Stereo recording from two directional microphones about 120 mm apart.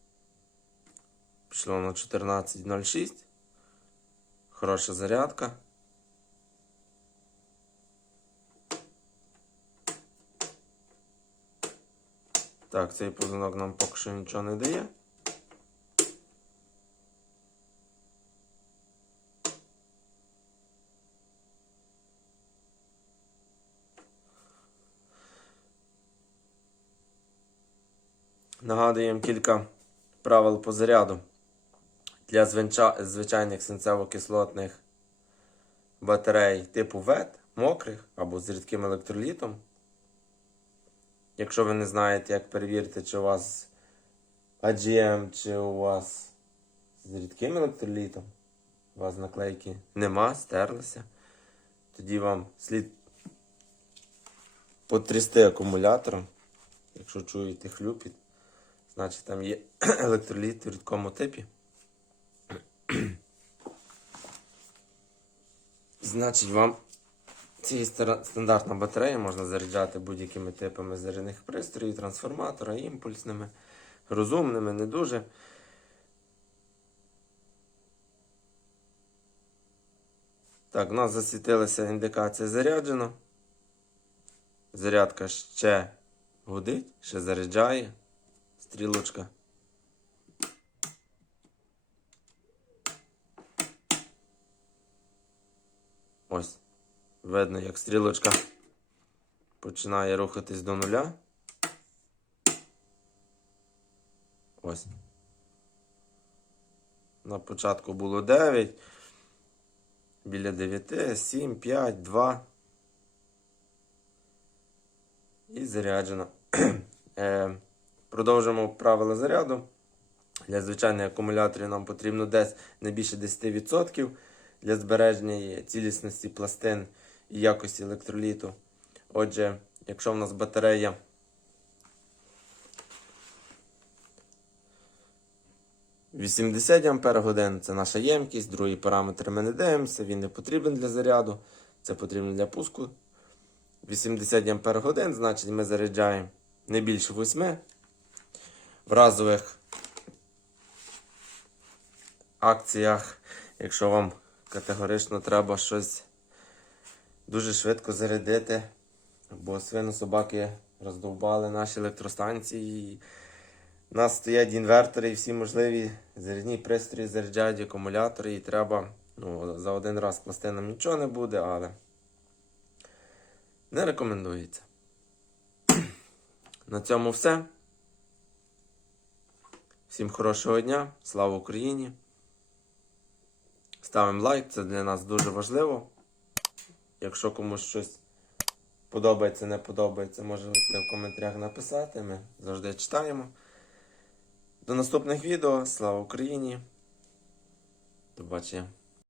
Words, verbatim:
Пішло на чотирнадцять нуль шість. Хороша зарядка. Так, цей позинок нам поки що нічого не дає. Нагадуємо кілька правил по заряду для звичайних свинцево-кислотних батарей типу вет, мокрих або з рідким електролітом. Якщо ви не знаєте, як перевірити, чи у вас ей джі ем, чи у вас з рідким електролітом, у вас наклейки нема, стерлися, тоді вам слід потрясти акумулятором. Якщо чуєте хлюпіт, значить там є електроліт в рідкому типі. Значить, вам цієї стандартна батарея можна заряджати будь-якими типами зарядних пристроїв, трансформатора, імпульсними, розумними, не дуже. Так, у нас засвітилася індикація заряджено. Зарядка ще гудить, ще заряджає. Стрілочка. Ось. Видно, як стрілочка починає рухатись до нуля. Ось. На початку було дев'ять. Біля дев'яти, сім, п'ять, два. І заряджено. Продовжимо правила заряду. Для звичайних акумуляторів нам потрібно десь не більше десять відсотків для збереження цілісності пластин і якості електроліту. Отже, якщо в нас батарея вісімдесят ампер годин, це наша ємкість, другі параметри ми не дивимося, він не потрібен для заряду, це потрібно для пуску. вісімдесят ампер годин, значить ми заряджаємо не більше восьми. В разових акціях, якщо вам категорично треба щось дуже швидко зарядити, бо свино-собаки роздовбали наші електростанції, і у нас стоять інвертори і всі можливі зарядні пристрої заряджають акумулятори, і треба, ну, за один раз пластинам нічого не буде, але не рекомендується. На цьому все. Всім хорошого дня, слава Україні. Ставимо лайк, це для нас дуже важливо. Якщо комусь щось подобається, не подобається, можете в коментарях написати, ми завжди читаємо. До наступних відео, слава Україні. До побачення.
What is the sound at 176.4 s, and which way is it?
Computer keyboard, centre (ahead or behind).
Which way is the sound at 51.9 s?
20° right (ahead or behind).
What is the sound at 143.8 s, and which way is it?
Speech, 25° right (ahead or behind).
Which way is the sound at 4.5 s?
Centre (ahead or behind).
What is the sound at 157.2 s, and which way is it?
Speech, 5° right (ahead or behind).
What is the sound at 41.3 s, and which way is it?
Speech, centre (ahead or behind).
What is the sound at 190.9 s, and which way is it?
Speech, 30° right (ahead or behind).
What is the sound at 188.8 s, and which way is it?
Speech, 15° right (ahead or behind).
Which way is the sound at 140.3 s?
45° right (ahead or behind).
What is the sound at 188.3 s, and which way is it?
Camera, centre (ahead or behind).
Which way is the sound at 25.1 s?
Centre (ahead or behind).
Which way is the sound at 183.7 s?
5° right (ahead or behind).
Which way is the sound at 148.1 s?
50° right (ahead or behind).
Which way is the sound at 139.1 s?
30° right (ahead or behind).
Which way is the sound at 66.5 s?
90° right.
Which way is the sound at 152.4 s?
10° right (ahead or behind).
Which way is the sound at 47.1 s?
25° right (ahead or behind).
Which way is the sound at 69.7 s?
5° right (ahead or behind).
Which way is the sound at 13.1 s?
Centre (ahead or behind).